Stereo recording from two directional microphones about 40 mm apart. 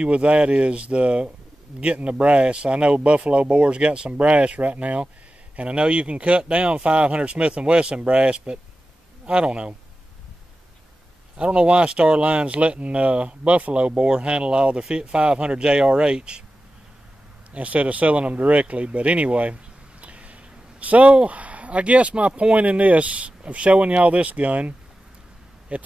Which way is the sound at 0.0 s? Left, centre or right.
Right.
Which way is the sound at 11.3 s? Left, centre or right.
Right.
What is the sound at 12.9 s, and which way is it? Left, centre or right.
Speech, right.